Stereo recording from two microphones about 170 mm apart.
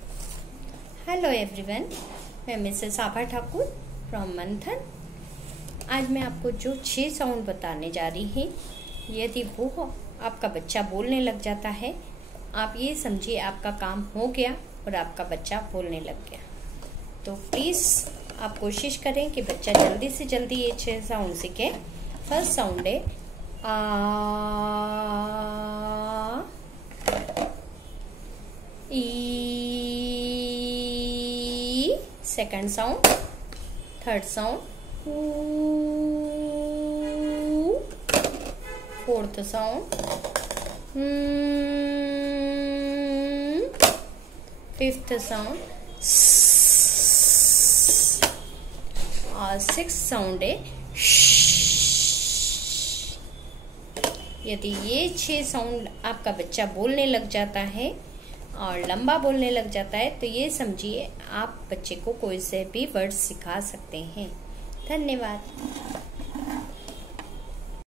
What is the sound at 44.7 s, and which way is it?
A woman's voice, 5° left (ahead or behind).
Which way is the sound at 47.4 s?
65° right (ahead or behind).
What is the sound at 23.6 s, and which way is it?
Mantra, 10° left (ahead or behind).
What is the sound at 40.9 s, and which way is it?
Mantra, 10° left (ahead or behind).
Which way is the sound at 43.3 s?
5° left (ahead or behind).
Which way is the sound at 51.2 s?
70° right (ahead or behind).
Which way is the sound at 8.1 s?
20° right (ahead or behind).